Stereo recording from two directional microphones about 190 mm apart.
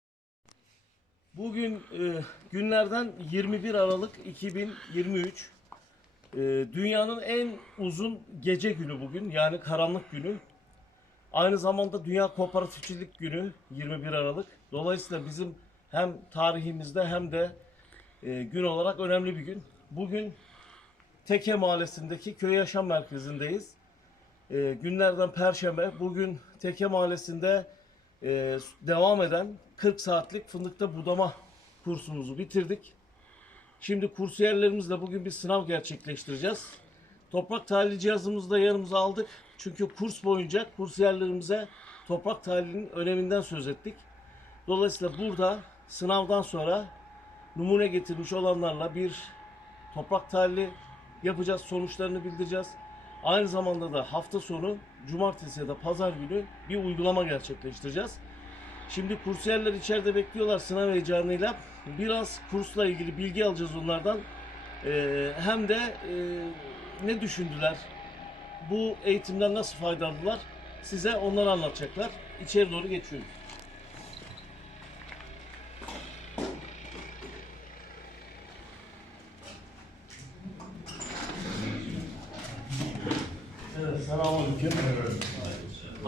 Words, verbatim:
Bugün e, günlerden yirmi bir Aralık iki bin yirmi üç. E, dünyanın en uzun gece günü bugün, yani karanlık günü. Aynı zamanda Dünya Kooperatifçilik Günü yirmi bir Aralık. Dolayısıyla bizim hem tarihimizde hem de e, gün olarak önemli bir gün. Bugün Teke Mahallesi'ndeki köy yaşam merkezindeyiz. E, günlerden Perşembe. Bugün Teke Mahallesi'nde e, devam eden kırk saatlik fındıkta budama kursumuzu bitirdik. Şimdi kursiyerlerimizle bugün bir sınav gerçekleştireceğiz. Toprak tahlili cihazımızı da yanımıza aldık. Çünkü kurs boyunca kursiyerlerimize toprak tahlilinin öneminden söz ettik. Dolayısıyla burada sınavdan sonra numune getirmiş olanlarla bir toprak tahlili yapacağız, sonuçlarını bildireceğiz. Aynı zamanda da hafta sonu, cumartesi ya da pazar günü bir uygulama gerçekleştireceğiz. Şimdi kursiyerler içeride bekliyorlar sınav heyecanıyla. Biraz kursla ilgili bilgi alacağız onlardan. Ee, hem de e, ne düşündüler, bu eğitimden nasıl faydalandılar, size onları anlatacaklar. İçeri doğru geçiyoruz. Evet, selamünaleyküm. Evet.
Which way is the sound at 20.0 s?
10° left (ahead or behind).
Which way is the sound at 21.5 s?
20° left (ahead or behind).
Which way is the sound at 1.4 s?
15° left (ahead or behind).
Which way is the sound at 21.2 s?
20° left (ahead or behind).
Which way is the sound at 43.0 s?
10° left (ahead or behind).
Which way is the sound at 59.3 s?
5° left (ahead or behind).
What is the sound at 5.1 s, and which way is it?
A man's voice, 15° left (ahead or behind).